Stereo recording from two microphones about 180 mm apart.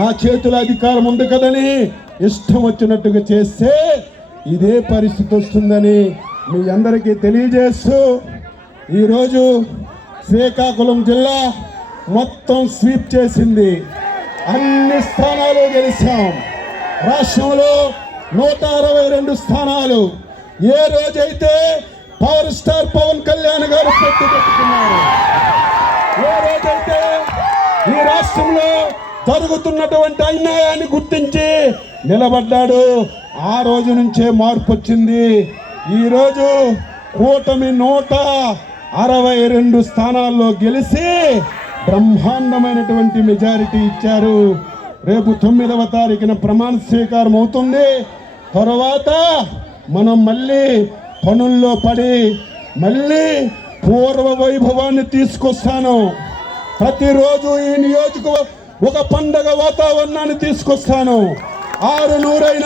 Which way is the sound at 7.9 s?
5° left (ahead or behind).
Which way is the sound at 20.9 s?
15° left (ahead or behind).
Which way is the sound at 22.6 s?
15° left (ahead or behind).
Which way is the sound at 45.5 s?
20° right (ahead or behind).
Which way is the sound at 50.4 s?
Centre (ahead or behind).